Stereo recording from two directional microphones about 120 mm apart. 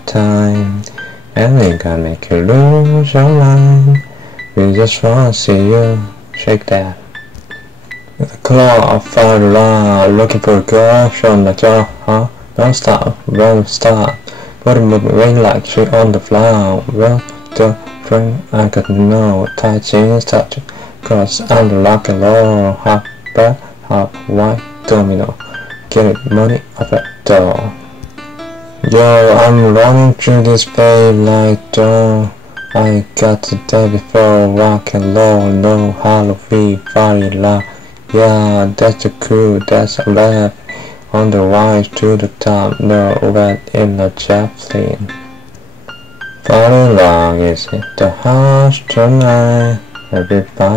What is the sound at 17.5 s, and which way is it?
Speech, 35° right (ahead or behind).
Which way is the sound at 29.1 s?
30° right (ahead or behind).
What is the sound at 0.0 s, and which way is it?
Speech, 30° right (ahead or behind).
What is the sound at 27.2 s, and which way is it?
Speech, 35° right (ahead or behind).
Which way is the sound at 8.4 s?
35° right (ahead or behind).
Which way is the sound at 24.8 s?
35° right (ahead or behind).